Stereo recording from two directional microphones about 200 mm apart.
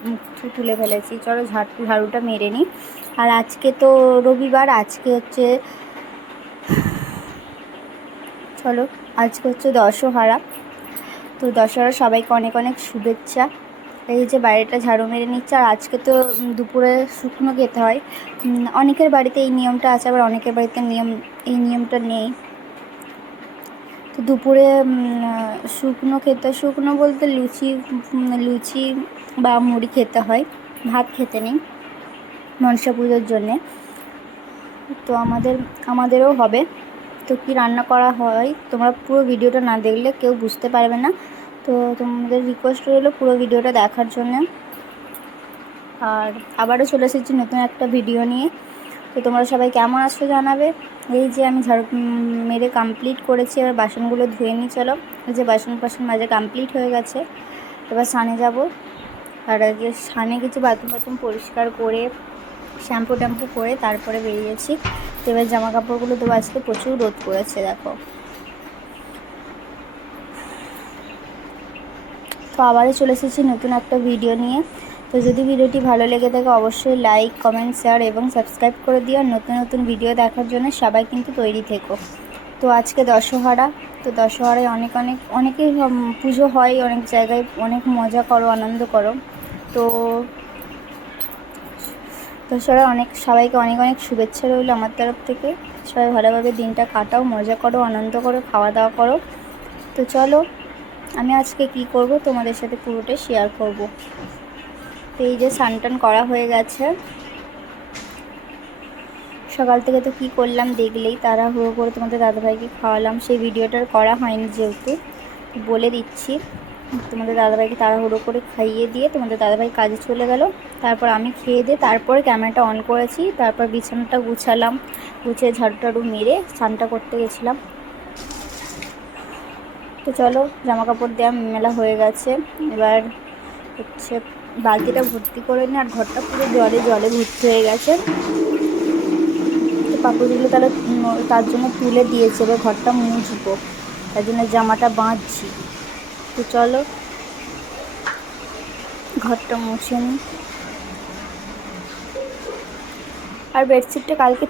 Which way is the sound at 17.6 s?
15° right (ahead or behind).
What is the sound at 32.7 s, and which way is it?
Speech, 20° right (ahead or behind).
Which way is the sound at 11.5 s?
10° right (ahead or behind).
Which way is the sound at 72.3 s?
15° right (ahead or behind).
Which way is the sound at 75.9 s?
20° right (ahead or behind).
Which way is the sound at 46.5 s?
15° right (ahead or behind).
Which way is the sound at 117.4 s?
20° right (ahead or behind).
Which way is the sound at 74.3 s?
15° right (ahead or behind).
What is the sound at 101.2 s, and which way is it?
A woman's voice, 20° right (ahead or behind).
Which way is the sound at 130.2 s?
10° right (ahead or behind).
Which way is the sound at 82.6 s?
20° right (ahead or behind).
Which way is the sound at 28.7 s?
25° right (ahead or behind).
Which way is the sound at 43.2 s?
20° right (ahead or behind).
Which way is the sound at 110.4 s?
15° right (ahead or behind).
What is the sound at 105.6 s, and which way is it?
A woman's voice, 15° right (ahead or behind).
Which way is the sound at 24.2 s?
20° right (ahead or behind).